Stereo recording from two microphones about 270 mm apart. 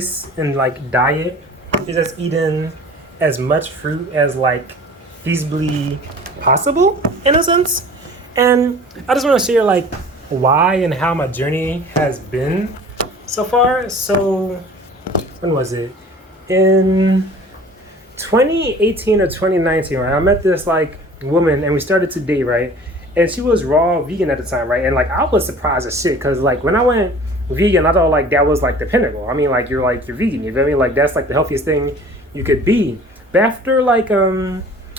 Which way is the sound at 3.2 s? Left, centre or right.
Centre.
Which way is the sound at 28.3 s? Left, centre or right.
Centre.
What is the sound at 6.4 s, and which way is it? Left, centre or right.
Speech, right.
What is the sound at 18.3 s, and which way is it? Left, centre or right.
Speech, centre.